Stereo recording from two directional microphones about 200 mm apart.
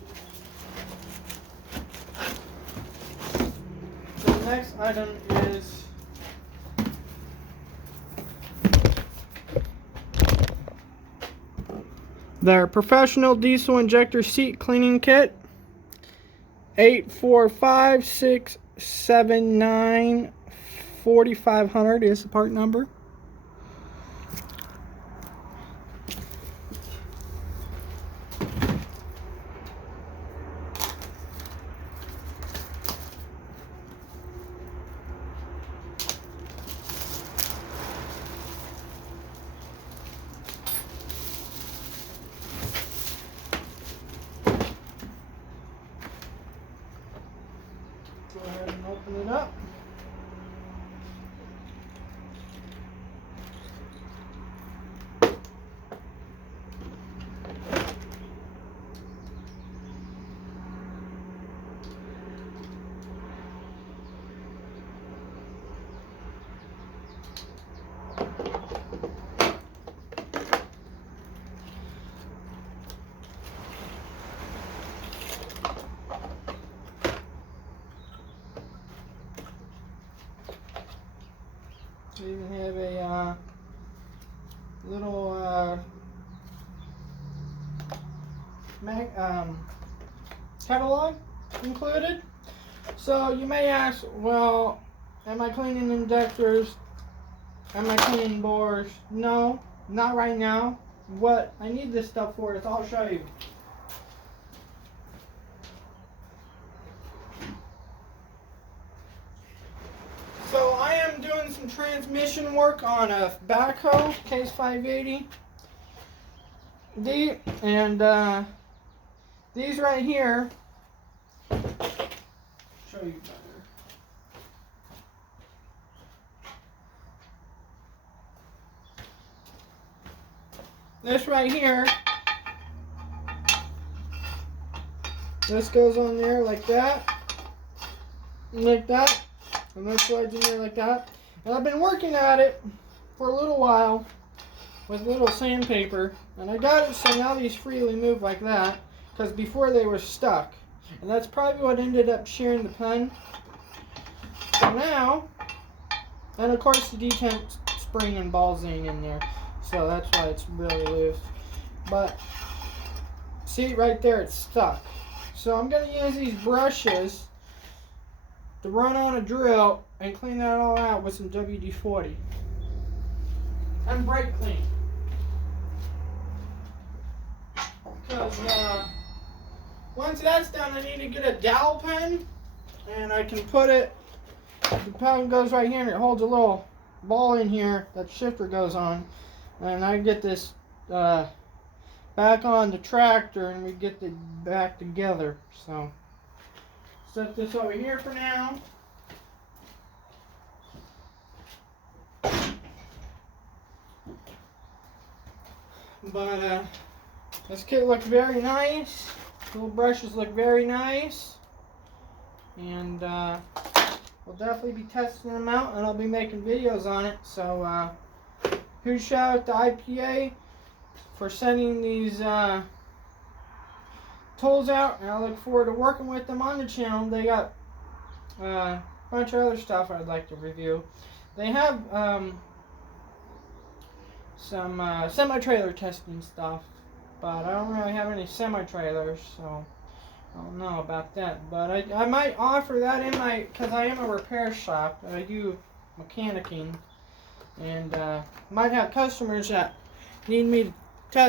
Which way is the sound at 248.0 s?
30° right (ahead or behind).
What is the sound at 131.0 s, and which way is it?
Speech, 30° right (ahead or behind).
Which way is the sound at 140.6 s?
25° right (ahead or behind).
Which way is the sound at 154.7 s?
25° right (ahead or behind).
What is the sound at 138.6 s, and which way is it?
Speech, 25° right (ahead or behind).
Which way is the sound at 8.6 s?
50° right (ahead or behind).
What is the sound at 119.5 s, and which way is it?
Speech, 15° right (ahead or behind).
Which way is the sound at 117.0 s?
20° right (ahead or behind).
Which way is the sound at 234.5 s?
25° right (ahead or behind).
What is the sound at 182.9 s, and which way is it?
Speech, 35° right (ahead or behind).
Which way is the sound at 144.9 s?
25° right (ahead or behind).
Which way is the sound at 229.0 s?
25° right (ahead or behind).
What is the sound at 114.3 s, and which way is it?
Speech, 20° right (ahead or behind).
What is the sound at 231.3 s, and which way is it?
Speech, 25° right (ahead or behind).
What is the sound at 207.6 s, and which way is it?
Speech, 20° right (ahead or behind).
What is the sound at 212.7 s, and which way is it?
Speech, 25° right (ahead or behind).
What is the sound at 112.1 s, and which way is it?
Speech, 30° right (ahead or behind).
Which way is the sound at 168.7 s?
35° right (ahead or behind).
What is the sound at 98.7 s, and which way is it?
Speech, 25° right (ahead or behind).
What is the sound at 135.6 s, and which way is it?
Speech, 25° right (ahead or behind).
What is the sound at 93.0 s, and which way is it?
Speech, 25° right (ahead or behind).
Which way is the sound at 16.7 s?
10° right (ahead or behind).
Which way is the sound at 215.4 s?
20° right (ahead or behind).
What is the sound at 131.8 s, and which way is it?
Dishes, 10° right (ahead or behind).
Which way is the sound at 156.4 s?
25° right (ahead or behind).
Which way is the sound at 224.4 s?
20° right (ahead or behind).